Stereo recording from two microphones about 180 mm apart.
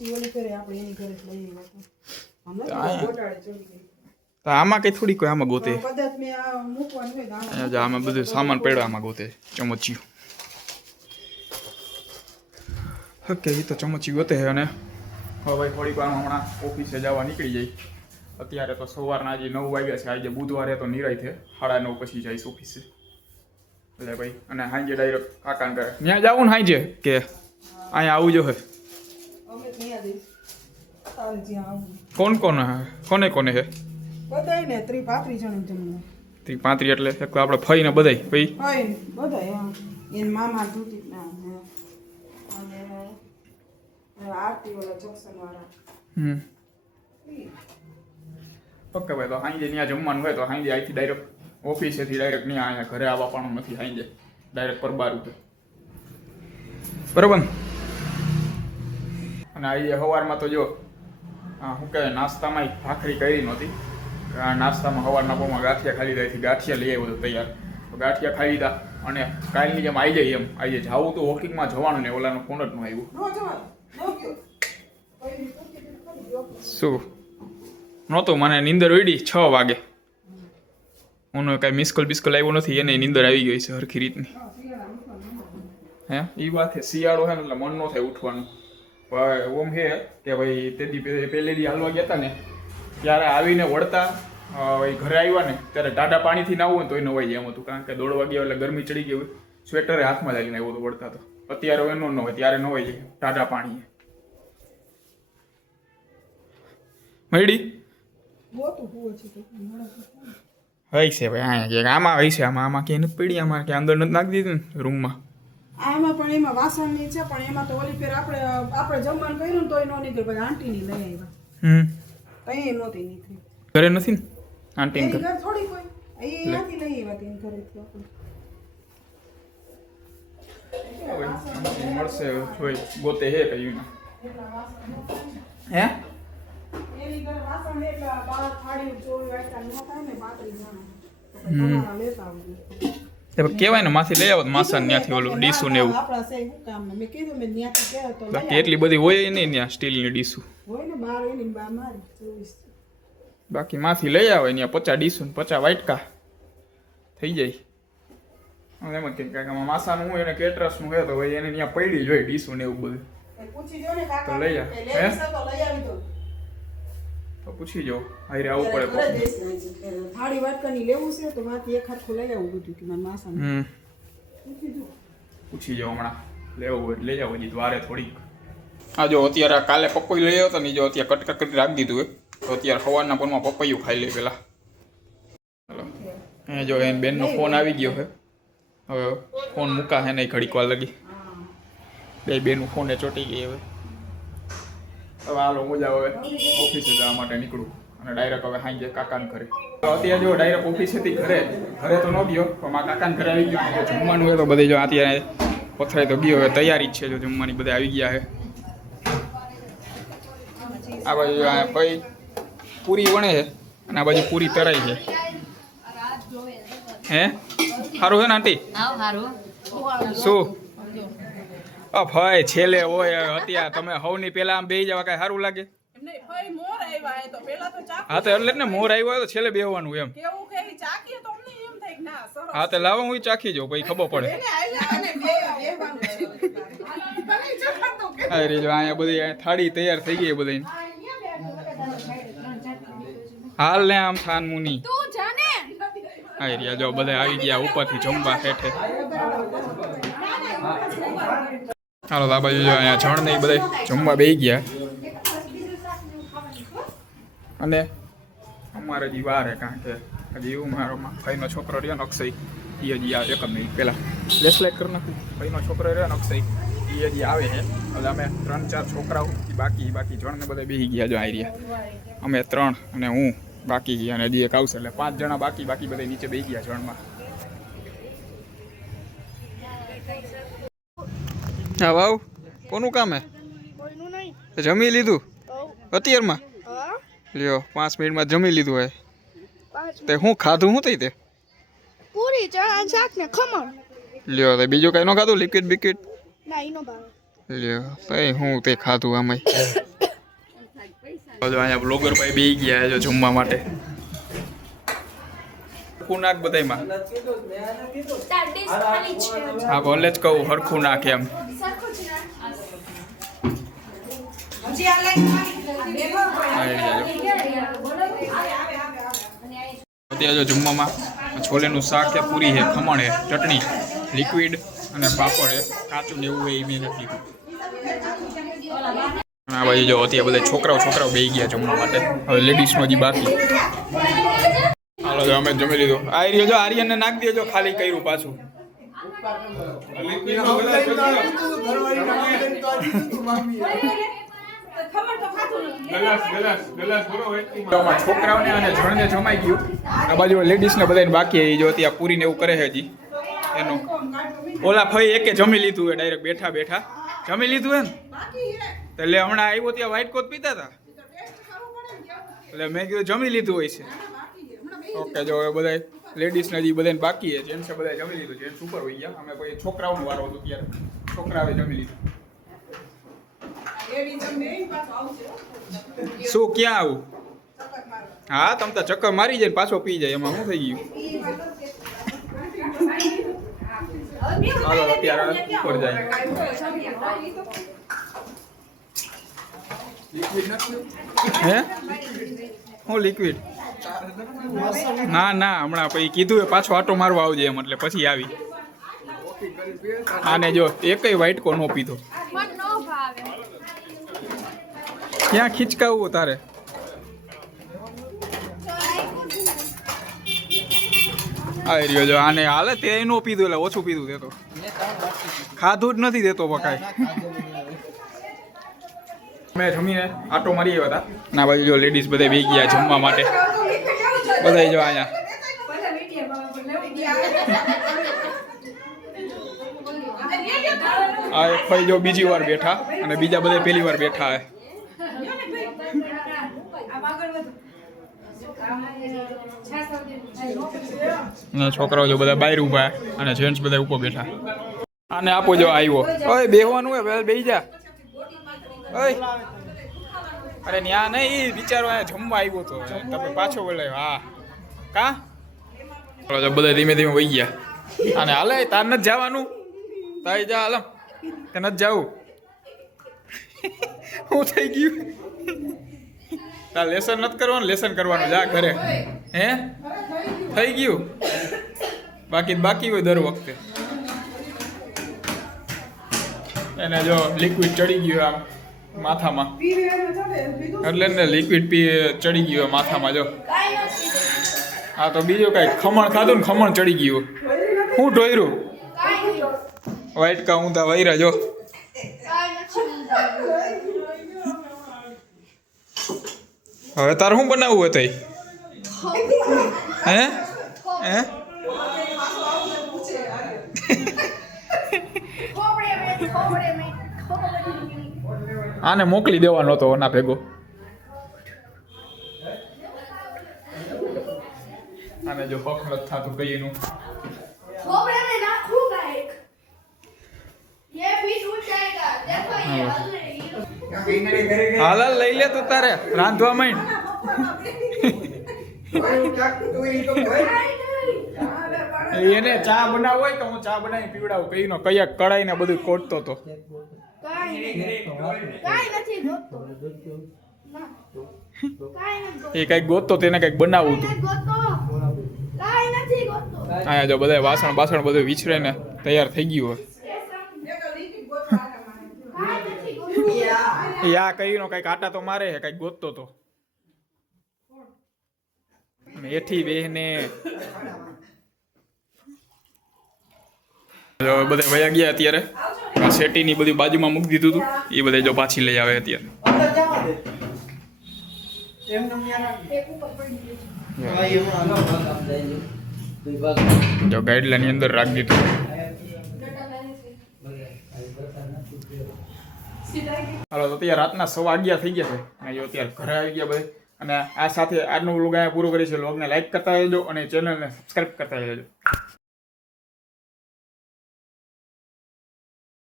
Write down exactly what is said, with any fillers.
ઓલી કરે આપણે એની ઘરે લઈ આવ્યા તો આમાં કઈ થોડી કોઈ આમાં ગોતે કદાચ મે આ મૂકવાનું હોય તો આમાં બધું સામાન પડ્યો આમાં ગોતે ચમચિયું ઓકે એ તો ચમચિયું ગોતે અને હવે ભાઈ થોડીક વાર હમણાં ઓફિસે જવા નીકળી જાય અત્યારે તો સવારના આજે નવ વાગ્યા છે આજે બુધવારે તો નિરાય છે સાડા નવ પછી જઈશ ઓફિસે એટલે ભાઈ અને હાંજે ડાયરેક્ટ કાકાને કરે ત્યાં જાવું ને હાંજે કે અહીંયા આવું જો હે કોણ કોણ કોને કોને હે બધાય ને ત્રી પાંત્રીસ જણ જમણે ત્રી પાંત્રીસ એટલે એક આપણે ફઈ ને બધાય ફઈ ફઈ બધાય એન મામા દૂતી ના અને આરતી વાળા જક્શન વાળા હમ ઓકે ભાઈ તો હાંજે ત્યાં જમવાનું હોય તો હાંજે અહીંથી ડાયરેક્ટ ઓફિસેથી ડાયરેક્ટ ત્યાં અહીંયા ઘરે આવવા પણ નથી હાંજે ડાયરેક્ટ પરબાર ઉઠે બરાબર અને આજે સવારમાં તો જો હા શું કહેવાય નાસ્તામાં ભાખરી કરી નહોતી નાસ્તામાં સવારના પોમાં ગાંઠિયા ખાલી ત્યાંથી ગાંઠિયા લઈ આવ્યો હતો તૈયાર તો ગાંઠિયા ખાઈ લીધા અને કાલની જેમ આવી જાય એમ આજે જાવું તો વોકિંગમાં જવાનું ને ઓલાનો ફોન જ ન આવ્યો શું નહોતું મને નીંદર ઉડી છ વાગે હું કાંઈ મિસકોલ બિસ્કોલ આવ્યો નથી એને નીંદર આવી ગઈ છે હરખી રીતની હે એ વાત છે શિયાળો છે ને એટલે મન ન થાય ઉઠવાનું ઓમ છે કે ભાઈ તેથી પહેલે દી હાલવા ગયા હતા ને ત્યારે આવીને વળતા ઘરે આવ્યા ને ત્યારે ટાટા પાણીથી ના આવું ને તો એ નવાઈ જાય એમ હતું કારણ કે દોઢ વાગ્યા એટલે ગરમી ચડી ગઈ હોય સ્વેટરે હાથમાં લાગીને આવ્યો હતો વળતા તો અત્યારે એનો ન હોય ત્યારે નવાઈ જાય ટાટા પાણી મળી હોય છે ભાઈ હા આમાં હોય છે આમાં આમાં ક્યાંય નથી પડી આમાં ક્યાં અંદર નથી નાખી દીધું ને રૂમમાં આમાં પણ એમાં વાસણની છે પણ એમાં તો ઓલી ફેર આપણે આપણે જમવાનું કર્યું ને તોય ન નીકળે પછી આંટીની લઈ આવ્યા હમ કઈ નહોતી નીકળી ઘરે નથી ને આંટી ઘર થોડી કોઈ અહીંયાથી લઈ આવ્યા તેન ઘરેથી આપણે મળશે જોઈ ગોતે હે કયું હે એની ઘરે વાસણ એટલા બાર થાળી ચોવી વાટકા ન થાય ને પાંત્રીસ જણા તમારા લેતા આવજો તે કહેવાય ને માથી લઈ આવો માસા ત્યાંથી ઓલું ડીસુ ને એવું આપણા સે શું કામ મેં કીધું મેં ત્યાંથી કહેતો તો બાકી એટલી બધી હોય નહીં ત્યાં સ્ટીલની ડીસુ હોય ને બાર હોય ને બા મારી ચોવીસ બાકી માથી લઈ આવે ત્યાં પચાસ ડીસુ ને પચાસ વાટકા થઈ જાય એમ જ કંઈક કાંઈક માસાનું હું એને કેટરસનું હે તો ભાઈ એને ત્યાં પડી જ હોય ડીશું ને એવું બધું પૂછી જો ને કાકા તો લઈ જા હે તો લઈ આવી દો તો પૂછી જો હારે આવું પડે થાળી વાટકાની લેવું છે તો માથી એક હાથ લઈ આવું બધું કે મારા માસાનું હમ પૂછી જો પૂછી જો હમણાં લેવું હોય લઈ જાવ હજી દ્વારે થોડીક આ જો અત્યારે કાલે પપૈયું લઈ આવ્યો તો ને જો અત્યારે કટકા કરી રાખી દીધું તો અત્યારે સવારના પોરમાં પપૈયું ખાઈ લે પેલા ચાલો અહીંયા જો એને બેનનો ફોન આવી ગયો છે હવે ફોન મૂકા હે નહીં ઘડીક વાર લગી બે બેનું ફોને ચોટી ગઈ હવે હવે હાલો મજા હવે ઓફિસે જવા માટે નીકળું અને ડાયરેક્ટ હવે સાંજે કાકાને ઘરે અત્યારે જો ડાયરેક્ટ ઓફિસેથી ઘરે ઘરે તો ન ગયો પણ મારા કાકાને ઘરે આવી ગયો જમવાનું હોય તો બધે જો અત્યારે પથરાઈ તો ગયો હવે તૈયારી જ છે જો જમવાની બધા આવી ગયા છે આ બાજુ ભાઈ પૂરી વણે છે અને આ બાજુ પૂરી તરાઈ છે હે સારું છે ને આંટી શું અ ભાઈ છેલ્લે હોય અત્યારે તમે હવની પેલા આમ બેસી જવા કઈ સારું લાગે હા તો એટલે ને મોર આવ્યો હોય તો છેલ્લે બેસવાનું એમ હા તો લાવો હું ચાખી જાઉં પછી ખબર પડે અરે જો અહીંયા બધી થાળી તૈયાર થઈ ગઈ બધી હાલ ને આમ થાન મુની હા રિયા જો બધા આવી ગયા ઉપરથી જમવા હેઠે હાલો આ બાજુ જો અહીંયા જણ ને બધા જમવા બેસી ગયા અને અમારે હજી વાર હે કારણ કે હજી એવું મારો ભાઈનો છોકરો રહ્યો ને અક્ષય એ હજી આવે એક જ નહીં પેલા લેસલાઇટ કરી નાખું ભાઈનો છોકરો રહ્યો ને અક્ષય એ હજી આવે છે એટલે અમે ત્રણ ચાર છોકરાઓ બાકી બાકી જણને બધા બેસી ગયા જો આવી રહ્યા અમે ત્રણ અને હું બાકી અને હજી એક આવશે એટલે પાંચ જણા બાકી બાકી બધા નીચે બેસી ગયા જણમાં હા વાવ કોનું કામ હે જમી લીધું અત્યારમાં લ્યો પાંચ મિનિટમાં જમી લીધું હોય તે હું ખાધું હું થઈ તે પૂરી ચણા શાક ને ખમણ લ્યો તે બીજું કઈ ન ખાધું લિક્વિડ બિક્વિડ ના ઈનો ભાવે લ્યો તે હું તે ખાધું આમાં અહીંયા બ્લોગર ભાઈ બેસી ગયા જો જમવા માટે. હરખું નાખ બધામાં. હા ભલે જ કહું હરખું નાખ એમ. અત્યારે જો જમવામાં છોલેનું શાક છે, પૂરી છે, ખમણ છે, ચટણી, લિક્વિડ અને પાપડ છે. કાચું ને એવું એ મેં નથી લીધું. આ બાજુ જો અત્યારે બધા છોકરાઓ છોકરાઓ બેસી ગયા જમવા માટે. હવે લેડીઝનો હજી બાકી. હાલો જો અમે જમી લીધું. આ રહ્યો જો આર્યનને નાખી દેજો ખાલી કર્યું પાછું. છોકરાઓને અને જણને જમાઈ ગયું. આ બાજુ લેડીઝને બધાને બાકી જો ત્યાં પૂરીને એવું કરે છે હજી એનું. ઓલા ફઈ એકે જમી લીધું હે ડાયરેક્ટ બેઠા બેઠા જમી લીધું હે ને. એટલે હમણાં આવ્યો ત્યાં વ્હાઈટ કોટ પીતા હતા એટલે મેં કીધું જમી લીધું હોય છે. ઓકે જો હવે બધા લેડીઝને હજી બધાને બાકી છે. જેન્ટ્સે બધા જમી લીધું. જેન્ટ્સ ઉપર હોઈ ગયા. અમે કોઈ છોકરાઓનો વારો હતો ત્યારે છોકરાઓએ જમી લીધું. શું ક્યાં આવું? હા તમે તો ચક્કર મારી જાય પાછો પી જાય એમાં શું થઈ ગયું? હાલો અત્યારે ઉપર જાય. હે હું લિક્વિડ? ના ના હમણાં પછી કીધું એ પાછો આટો મારવા આવજે એમ એટલે પછી આવી. આને જો એકય વ્હાઈટ કો નો પીધો. ક્યાં ખીચકાવું તારે? આ રહ્યો જો આને હાલે તે નો પીધું એટલે ઓછું પીધું દેતો. ખાધું જ નથી દેતો બકાય. મેં જમીને આટો મારી આવ્યા હતા. ના બાજુ જો લેડીઝ બધા બેસી ગયા જમવા માટે. બધા જો અહીંયા આ એક ભાઈ જો બીજી વાર બેઠા અને બીજા બધા પહેલી વાર બેઠા હે. છોકરાઓ જો બધા બહાર ઉભા અને જેન્ટ્સ બધા ઉપર બેઠા. આને આપો જો આવ્યો. ઓય બેહવાનું હે બેહી જા. ઓય અરે ન્યા નહીં બિચારો અહીંયા જમવા આવ્યો તો તમે પાછો બોલાયો. હા કા બધા ધીમે ધીમે વહી ગયા. અને હાલે તાર નથી જવાનું? તાઈ જા હાલમ કે નથી જવું? શું થઈ ગયું? તાર લેસન નથી કરવાનું? લેસન કરવાનું જા ઘરે. હે થઈ ગયું? બાકી બાકી હોય દર વખતે. એને જો લિક્વિડ ચડી ગયું આમ માથામાં એટલે ને લિક્વિડ પી ચડી ગયું માથામાં. જો હા તો બીજું કઈ ખમણ ખાધું ને ખમણ ચડી ગયું. હું ઢોયરું વ્હાઈટ કા ઊંધા વૈરા જો. હવે તારે શું બનાવવું હોય તઈ? હે હે આને મોકલી દેવાનો હતો ના ભેગો. આને જો પગ નથી થતું કઈનું. હાલ લઈ લે તું તારે રાંધવા માંડ. એને ચા બનાવ હોય તો હું ચા બનાવી પીવડાવું. કઈ નો કયા કડાઈ ને બધું કોટતો હતો. એ કઈક ગોતતો તેને કઈક બનાવવું હતું. અહીંયા જો બધા વાસણ બાસણ બધું વિછરે ને તૈયાર થઈ ગયું હોય. યા કઈ નો કઈક આટા તો મારે છે કઈક ગોતતો તો. એઠી બેહને બધા વયા ગયા. અત્યારે આ શેટીની બધી બાજુમાં મૂકી દીધું હતું. એ બધા જો પાછી લઈ આવે અત્યારે. જો ગાઈડલાઈન અંદર રાખી દીધું. હાલો તો અત્યારે રાતના સવા અગિયાર થઈ ગયા છે અને અત્યારે ઘરે આવી ગયા બધા. અને આ સાથે આજનો વ્લોગ અહીંયા પૂરો કરી છે. વ્લોગને લાઈક કરતા રહેજો અને ચેનલને સબસ્ક્રાઈબ કરતા રહેજો.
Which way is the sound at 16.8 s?
10° left (ahead or behind).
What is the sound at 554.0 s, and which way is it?
Speech, 15° right (ahead or behind).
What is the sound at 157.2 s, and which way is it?
Speech, 5° right (ahead or behind).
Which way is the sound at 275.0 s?
Centre (ahead or behind).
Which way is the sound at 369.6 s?
15° right (ahead or behind).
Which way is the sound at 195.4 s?
5° left (ahead or behind).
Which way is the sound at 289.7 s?
25° left (ahead or behind).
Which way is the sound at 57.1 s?
10° left (ahead or behind).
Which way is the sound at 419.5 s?
5° left (ahead or behind).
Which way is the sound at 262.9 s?
5° left (ahead or behind).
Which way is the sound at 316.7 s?
5° right (ahead or behind).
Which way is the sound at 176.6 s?
10° left (ahead or behind).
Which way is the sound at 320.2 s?
Centre (ahead or behind).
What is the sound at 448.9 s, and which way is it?
A man's voice, 5° left (ahead or behind).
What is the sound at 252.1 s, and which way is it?
Speech, centre (ahead or behind).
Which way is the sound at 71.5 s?
Centre (ahead or behind).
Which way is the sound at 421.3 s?
20° left (ahead or behind).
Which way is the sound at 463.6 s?
Centre (ahead or behind).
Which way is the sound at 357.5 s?
Centre (ahead or behind).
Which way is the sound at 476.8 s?
5° right (ahead or behind).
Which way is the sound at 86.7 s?
Centre (ahead or behind).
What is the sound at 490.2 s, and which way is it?
A man's voice, 5° left (ahead or behind).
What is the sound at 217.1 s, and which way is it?
A woman's voice, centre (ahead or behind).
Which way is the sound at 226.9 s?
5° left (ahead or behind).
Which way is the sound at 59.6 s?
5° left (ahead or behind).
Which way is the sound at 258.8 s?
10° left (ahead or behind).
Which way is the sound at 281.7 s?
10° left (ahead or behind).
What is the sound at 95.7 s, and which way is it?
Speech, centre (ahead or behind).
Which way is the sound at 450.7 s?
5° left (ahead or behind).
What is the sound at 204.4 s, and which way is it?
Speech, centre (ahead or behind).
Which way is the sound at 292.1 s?
35° left (ahead or behind).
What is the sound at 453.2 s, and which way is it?
Speech, 5° right (ahead or behind).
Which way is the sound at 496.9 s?
5° left (ahead or behind).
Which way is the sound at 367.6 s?
10° left (ahead or behind).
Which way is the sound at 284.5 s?
15° left (ahead or behind).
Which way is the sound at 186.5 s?
5° right (ahead or behind).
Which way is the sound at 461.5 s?
10° left (ahead or behind).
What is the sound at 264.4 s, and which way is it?
Speech, 25° left (ahead or behind).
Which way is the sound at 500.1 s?
5° left (ahead or behind).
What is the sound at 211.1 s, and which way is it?
Speech, 10° left (ahead or behind).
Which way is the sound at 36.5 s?
5° left (ahead or behind).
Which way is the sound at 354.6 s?
Centre (ahead or behind).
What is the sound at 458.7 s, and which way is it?
A man's voice, 10° left (ahead or behind).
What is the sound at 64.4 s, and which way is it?
A man's voice, 15° left (ahead or behind).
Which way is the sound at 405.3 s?
5° right (ahead or behind).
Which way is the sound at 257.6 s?
25° left (ahead or behind).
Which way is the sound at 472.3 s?
Centre (ahead or behind).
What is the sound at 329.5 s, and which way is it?
Speech, 5° right (ahead or behind).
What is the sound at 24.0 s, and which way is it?
A man's voice, 5° left (ahead or behind).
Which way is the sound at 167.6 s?
Centre (ahead or behind).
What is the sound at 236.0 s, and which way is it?
Speech, centre (ahead or behind).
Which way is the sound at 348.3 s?
Centre (ahead or behind).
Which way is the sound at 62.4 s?
5° left (ahead or behind).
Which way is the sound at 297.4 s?
15° left (ahead or behind).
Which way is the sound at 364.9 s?
Centre (ahead or behind).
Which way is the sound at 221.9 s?
5° left (ahead or behind).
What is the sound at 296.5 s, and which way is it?
Speech, 40° left (ahead or behind).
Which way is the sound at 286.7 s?
40° left (ahead or behind).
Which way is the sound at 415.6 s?
Centre (ahead or behind).